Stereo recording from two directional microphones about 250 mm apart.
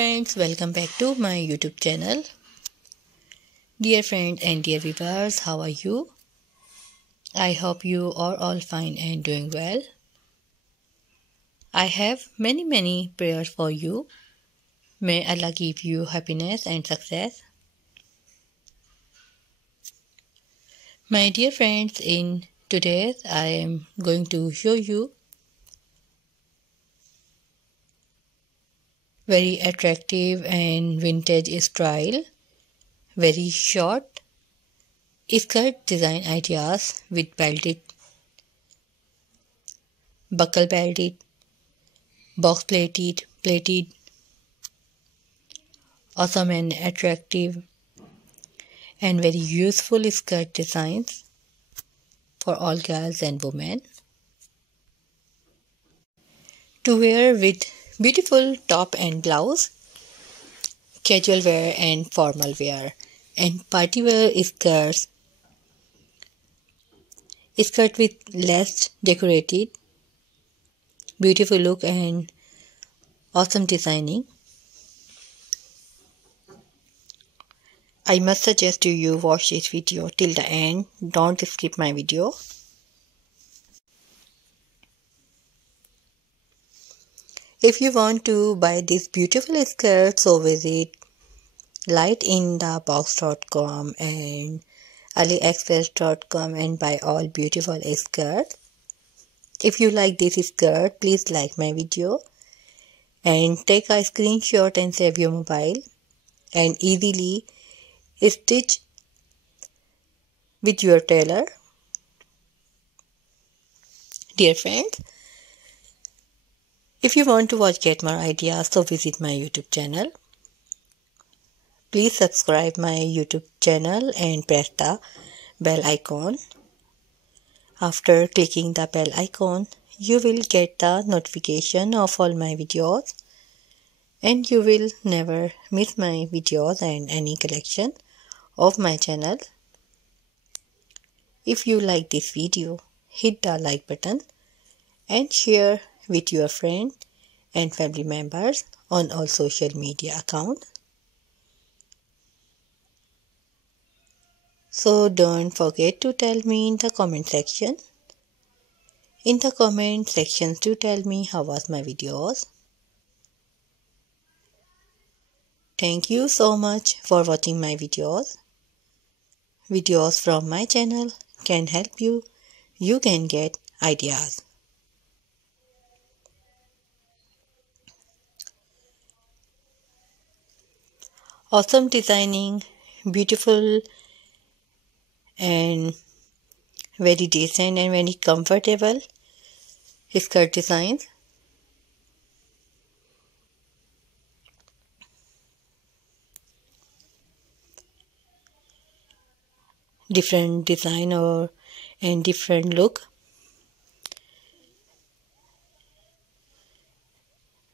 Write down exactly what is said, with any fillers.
Friends, welcome back to my YouTube channel. Dear friends and dear viewers, how are you? I hope you are all fine and doing well. I have many many prayers for you. May Allah give you happiness and success. My dear friends, in today's I am going to show you very attractive and vintage style, very short skirt design ideas with belted, buckle belted, box plated, plated, awesome and attractive and very useful skirt designs for all girls and women to wear with beautiful top and blouse, casual wear and formal wear, and party wear skirts, skirt with less decorated, beautiful look and awesome designing. I must suggest to you watch this video till the end. Don't skip my video. If you want to buy this beautiful skirt, so visit light in the box dot com and aliexpress dot com and buy all beautiful skirts. If you like this skirt, please like my video and take a screenshot and save your mobile and easily stitch with your tailor. Dear friends, if you want to watch get more ideas, so visit my YouTube channel. Please subscribe my YouTube channel and press the bell icon. After clicking the bell icon, you will get the notification of all my videos and you will never miss my videos and any collection of my channel. If you like this video, hit the like button and share with your friends and family members on all social media accounts. So don't forget to tell me in the comment section. In the comment section to tell me how was my videos. Thank you so much for watching my videos. Videos from my channel can help you. You can get ideas. Awesome designing, beautiful and very decent and very comfortable skirt designs. Different design or and different look.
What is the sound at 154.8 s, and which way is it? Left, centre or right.
Speech, right.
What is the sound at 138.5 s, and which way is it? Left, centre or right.
Speech, centre.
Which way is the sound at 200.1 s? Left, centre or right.
Centre.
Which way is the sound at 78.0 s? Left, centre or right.
Right.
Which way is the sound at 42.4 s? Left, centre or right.
Centre.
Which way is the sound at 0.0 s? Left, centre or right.
Centre.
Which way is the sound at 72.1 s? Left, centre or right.
Centre.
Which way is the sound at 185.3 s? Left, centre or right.
Right.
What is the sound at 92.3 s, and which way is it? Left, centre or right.
Speech, centre.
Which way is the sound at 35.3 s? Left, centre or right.
Centre.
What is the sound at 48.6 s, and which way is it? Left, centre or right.
Speech, centre.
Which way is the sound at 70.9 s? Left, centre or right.
Centre.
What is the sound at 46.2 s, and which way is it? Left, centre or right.
Speech, centre.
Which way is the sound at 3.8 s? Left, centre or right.
Centre.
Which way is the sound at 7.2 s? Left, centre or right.
Centre.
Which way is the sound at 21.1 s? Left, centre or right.
Centre.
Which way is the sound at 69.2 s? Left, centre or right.
Centre.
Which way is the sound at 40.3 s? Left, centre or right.
Centre.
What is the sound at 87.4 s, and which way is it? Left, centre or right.
Speech, centre.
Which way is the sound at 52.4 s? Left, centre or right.
Centre.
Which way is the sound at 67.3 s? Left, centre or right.
Centre.